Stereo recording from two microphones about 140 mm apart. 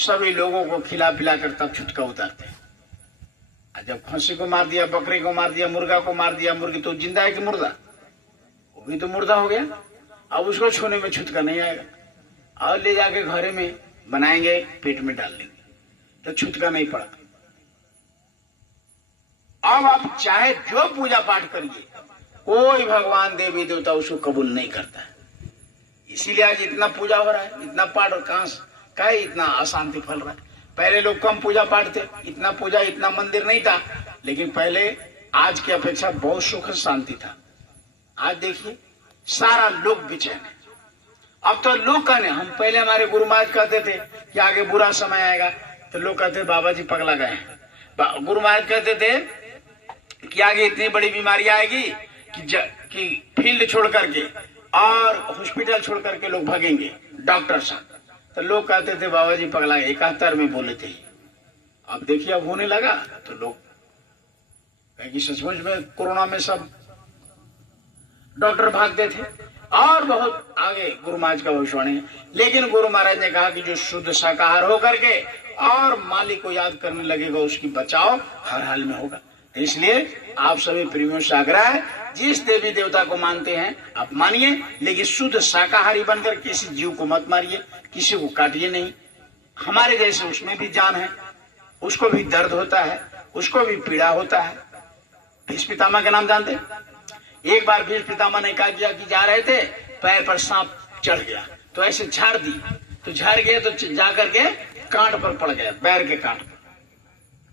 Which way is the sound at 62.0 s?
25° left (ahead or behind).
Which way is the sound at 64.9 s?
30° left (ahead or behind).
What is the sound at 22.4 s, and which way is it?
A man's voice, 30° left (ahead or behind).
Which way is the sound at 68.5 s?
30° left (ahead or behind).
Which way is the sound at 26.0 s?
25° left (ahead or behind).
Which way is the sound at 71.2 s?
25° left (ahead or behind).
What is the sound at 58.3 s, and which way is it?
A man's voice, 25° left (ahead or behind).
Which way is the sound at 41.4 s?
25° left (ahead or behind).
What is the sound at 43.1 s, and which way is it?
A man's voice, 25° left (ahead or behind).